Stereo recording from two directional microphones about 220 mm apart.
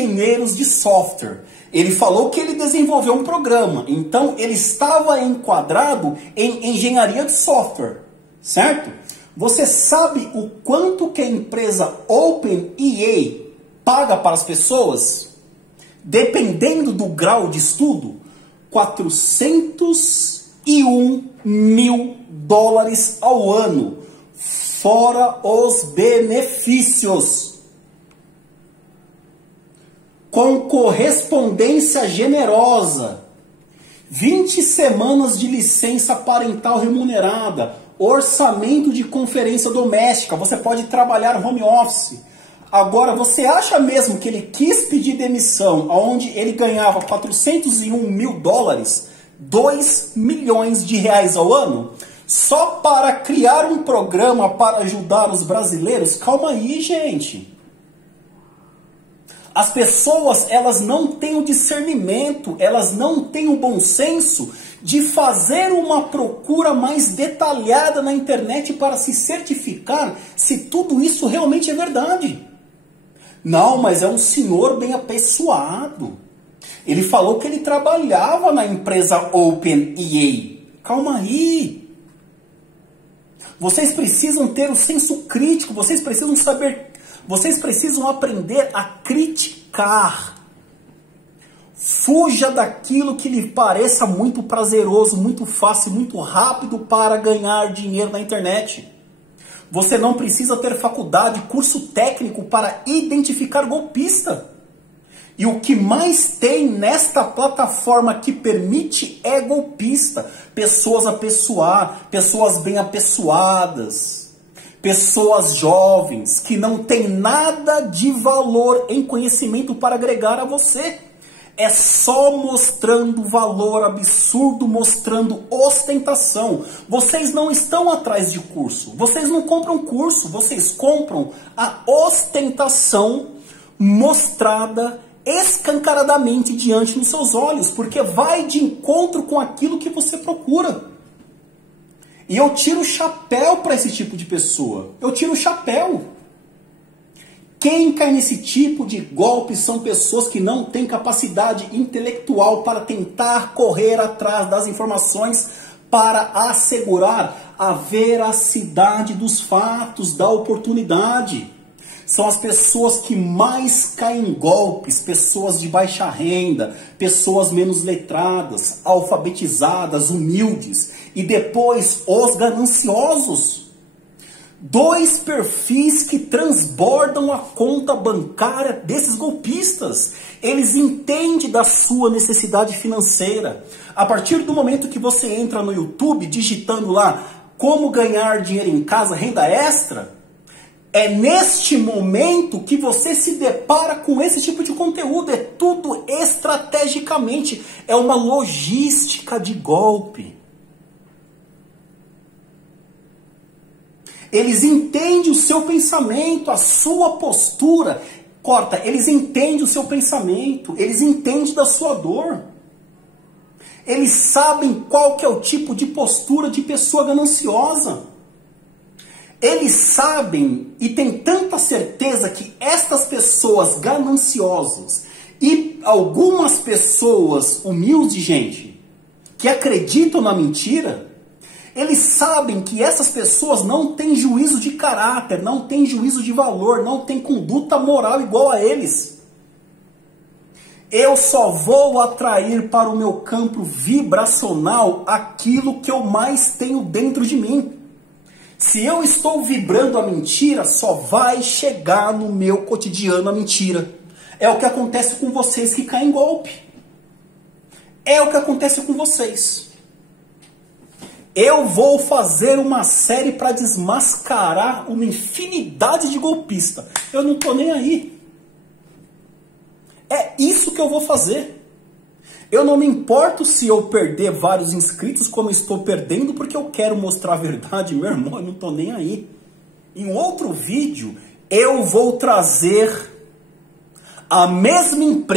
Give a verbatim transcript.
engenheiros de software. Ele falou que ele desenvolveu um programa, então ele estava enquadrado em engenharia de software, certo? Você sabe o quanto que a empresa OpenEA paga para as pessoas? Dependendo do grau de estudo, quatrocentos e um mil dólares ao ano, fora os benefícios. Com correspondência generosa, vinte semanas de licença parental remunerada, orçamento de conferência doméstica, você pode trabalhar home office. Agora, você acha mesmo que ele quis pedir demissão, onde ele ganhava quatrocentos e um mil dólares, dois milhões de reais ao ano, só para criar um programa para ajudar os brasileiros? Calma aí, gente. As pessoas, elas não têm o discernimento, elas não têm o bom senso de fazer uma procura mais detalhada na internet para se certificar se tudo isso realmente é verdade. Não, mas é um senhor bem apessoado. Ele falou que ele trabalhava na empresa OpenEA. Calma aí. Vocês precisam ter o senso crítico, vocês precisam saber... Vocês precisam aprender a criticar. Fuja daquilo que lhe pareça muito prazeroso, muito fácil, muito rápido para ganhar dinheiro na internet. Você não precisa ter faculdade, curso técnico para identificar golpista. E o que mais tem nesta plataforma que permite é golpista. Pessoas apessoar, pessoas bem apessoadas. Pessoas jovens que não tem nada de valor em conhecimento para agregar a você. É só mostrando valor absurdo, mostrando ostentação. Vocês não estão atrás de curso. Vocês não compram curso. Vocês compram a ostentação mostrada escancaradamente diante dos seus olhos. Porque vai de encontro com aquilo que você procura. E eu tiro o chapéu para esse tipo de pessoa. Eu tiro o chapéu. Quem cai nesse tipo de golpe são pessoas que não têm capacidade intelectual para tentar correr atrás das informações para assegurar a veracidade dos fatos, da oportunidade. São as pessoas que mais caem em golpes, pessoas de baixa renda, pessoas menos letradas, alfabetizadas, humildes. E depois os gananciosos. Dois perfis que transbordam a conta bancária desses golpistas. Eles entendem da sua necessidade financeira. A partir do momento que você entra no YouTube digitando lá como ganhar dinheiro em casa, renda extra, é neste momento que você se depara com esse tipo de conteúdo. É tudo estrategicamente. É uma logística de golpe. Eles entendem o seu pensamento, a sua postura. Corta, eles entendem o seu pensamento, eles entendem da sua dor. Eles sabem qual que é o tipo de postura de pessoa gananciosa. Eles sabem e têm tanta certeza que estas pessoas gananciosas e algumas pessoas humildes, gente, que acreditam na mentira, eles sabem que essas pessoas não têm juízo de caráter, não têm juízo de valor, não têm conduta moral igual a eles. Eu só vou atrair para o meu campo vibracional aquilo que eu mais tenho dentro de mim. Se eu estou vibrando a mentira, só vai chegar no meu cotidiano a mentira. É o que acontece com vocês que caem em golpe. É o que acontece com vocês. Eu vou fazer uma série para desmascarar uma infinidade de golpista. Eu não estou nem aí. É isso que eu vou fazer. Eu não me importo se eu perder vários inscritos como eu estou perdendo, porque eu quero mostrar a verdade, meu irmão, eu não estou nem aí. Em outro vídeo, eu vou trazer a mesma empresa.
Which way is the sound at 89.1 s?
10° left (ahead or behind).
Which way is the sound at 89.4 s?
10° right (ahead or behind).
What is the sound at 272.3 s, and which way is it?
A woman's voice, 15° right (ahead or behind).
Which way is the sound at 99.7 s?
10° right (ahead or behind).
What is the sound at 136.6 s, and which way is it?
A woman's voice, 10° right (ahead or behind).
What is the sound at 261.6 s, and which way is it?
A woman's voice, 10° right (ahead or behind).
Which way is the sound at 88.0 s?
10° right (ahead or behind).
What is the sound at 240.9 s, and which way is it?
A man's voice, 10° right (ahead or behind).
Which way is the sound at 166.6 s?
15° right (ahead or behind).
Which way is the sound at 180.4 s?
10° right (ahead or behind).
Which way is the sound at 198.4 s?
10° right (ahead or behind).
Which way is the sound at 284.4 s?
10° right (ahead or behind).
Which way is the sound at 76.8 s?
10° right (ahead or behind).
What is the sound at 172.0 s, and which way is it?
Speech, 10° right (ahead or behind).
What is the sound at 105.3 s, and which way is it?
Speech, 15° right (ahead or behind).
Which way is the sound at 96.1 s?
10° right (ahead or behind).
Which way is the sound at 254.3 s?
10° right (ahead or behind).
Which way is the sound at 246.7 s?
15° right (ahead or behind).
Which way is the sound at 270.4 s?
10° right (ahead or behind).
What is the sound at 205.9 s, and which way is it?
A woman's voice, 10° right (ahead or behind).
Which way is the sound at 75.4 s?
10° right (ahead or behind).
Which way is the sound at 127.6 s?
10° right (ahead or behind).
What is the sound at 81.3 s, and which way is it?
Speech, 10° left (ahead or behind).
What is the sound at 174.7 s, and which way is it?
Speech, 10° right (ahead or behind).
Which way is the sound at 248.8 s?
10° right (ahead or behind).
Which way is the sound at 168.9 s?
10° right (ahead or behind).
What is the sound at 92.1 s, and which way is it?
Speech, 10° right (ahead or behind).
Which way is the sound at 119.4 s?
10° right (ahead or behind).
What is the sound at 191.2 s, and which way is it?
A woman's voice, 10° right (ahead or behind).